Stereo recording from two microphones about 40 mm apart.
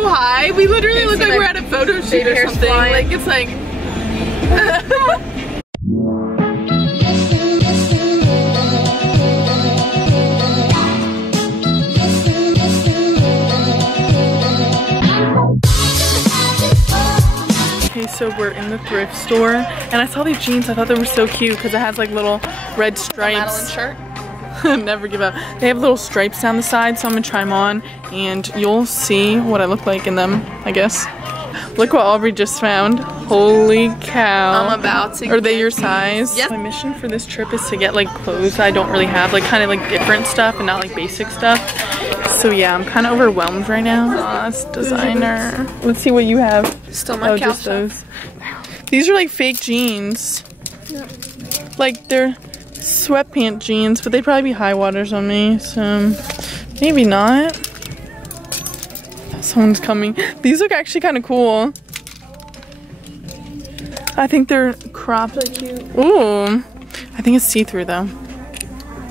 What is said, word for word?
Hi, we literally look like we're at a photo shoot or something. Flying. Like it's like. Okay, so we're in the thrift store, and I saw these jeans. I thought they were so cute because it has like little red stripes. Madeline shirt. Never give up. They have little stripes down the side, so I'm gonna try them on, and you'll see what I look like in them, I guess. Look what Aubrey just found. Holy cow. I'm about to Are they your size? Yes. My mission for this trip is to get like clothes I don't really have, like kind of like different stuff and not like basic stuff. So yeah, I'm kind of overwhelmed right now. Oh, it's designer. Let's see what you have. Still my oh, just those. These are like fake jeans. Yep. Like they're sweatpant jeans, but they'd probably be high waters on me, so maybe not. Someone's coming. These look actually kind of cool. I think they're cropped. Ooh, I think it's see-through though.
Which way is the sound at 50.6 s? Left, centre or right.
Left.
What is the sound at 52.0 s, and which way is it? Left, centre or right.
A woman's voice, right.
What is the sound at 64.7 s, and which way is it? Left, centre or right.
A woman's voice, right.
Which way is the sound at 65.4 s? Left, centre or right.
Right.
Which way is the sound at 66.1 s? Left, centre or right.
Centre.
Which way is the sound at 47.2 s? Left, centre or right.
Centre.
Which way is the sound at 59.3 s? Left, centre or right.
Right.